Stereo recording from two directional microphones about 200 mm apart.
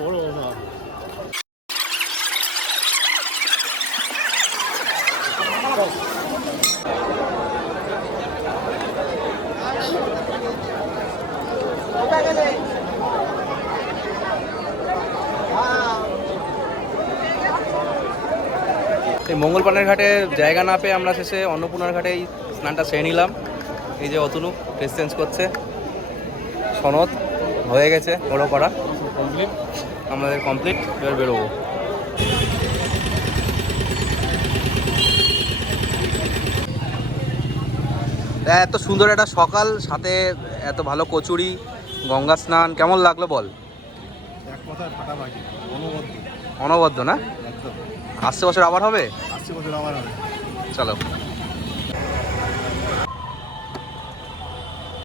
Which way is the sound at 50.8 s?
15° left (ahead or behind).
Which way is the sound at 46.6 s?
15° left (ahead or behind).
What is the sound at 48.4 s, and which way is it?
Speech, 15° left (ahead or behind).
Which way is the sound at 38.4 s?
20° left (ahead or behind).